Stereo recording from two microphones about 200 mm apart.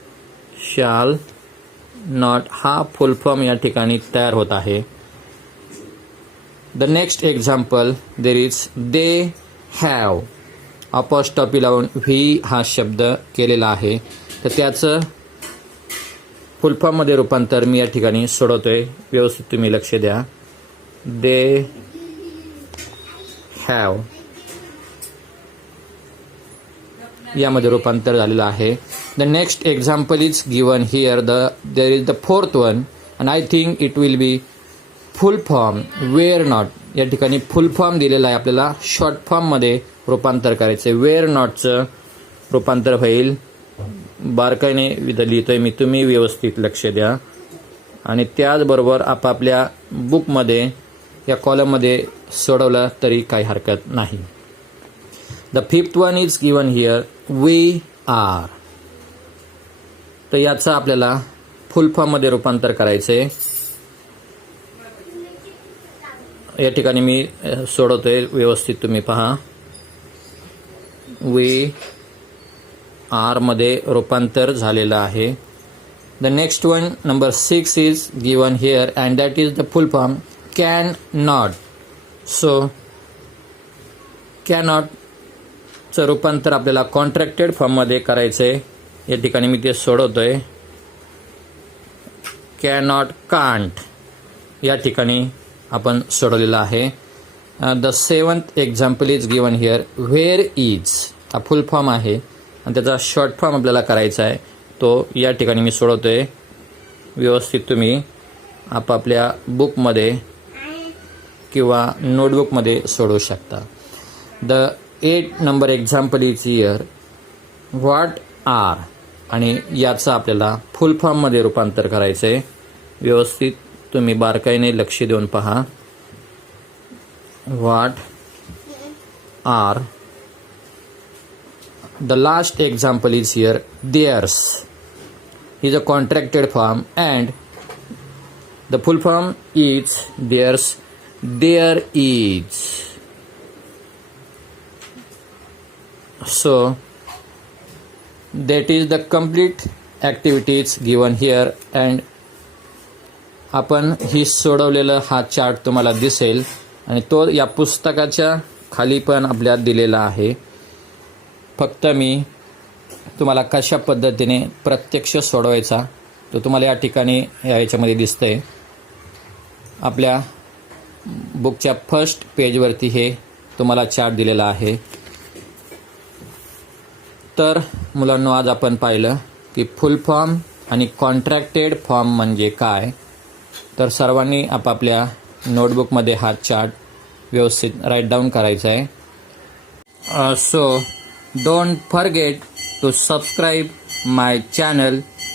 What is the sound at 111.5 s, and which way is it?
Speech, 15° right (ahead or behind).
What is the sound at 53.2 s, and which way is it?
A man's voice, 15° right (ahead or behind).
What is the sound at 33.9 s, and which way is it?
Speech, 25° right (ahead or behind).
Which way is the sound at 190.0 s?
15° right (ahead or behind).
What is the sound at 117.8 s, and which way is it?
Speech, 20° right (ahead or behind).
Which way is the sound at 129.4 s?
15° right (ahead or behind).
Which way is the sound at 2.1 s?
10° right (ahead or behind).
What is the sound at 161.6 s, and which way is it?
Speech, 30° right (ahead or behind).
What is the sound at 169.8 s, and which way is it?
Speech, 35° right (ahead or behind).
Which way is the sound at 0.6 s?
10° right (ahead or behind).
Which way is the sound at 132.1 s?
25° right (ahead or behind).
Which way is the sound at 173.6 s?
30° right (ahead or behind).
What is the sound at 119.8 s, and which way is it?
Speech, 20° right (ahead or behind).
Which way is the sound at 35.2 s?
20° right (ahead or behind).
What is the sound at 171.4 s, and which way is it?
Speech, 35° right (ahead or behind).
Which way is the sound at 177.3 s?
30° right (ahead or behind).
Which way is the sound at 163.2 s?
30° right (ahead or behind).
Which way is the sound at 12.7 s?
25° right (ahead or behind).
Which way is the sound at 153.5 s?
25° right (ahead or behind).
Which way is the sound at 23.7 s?
15° right (ahead or behind).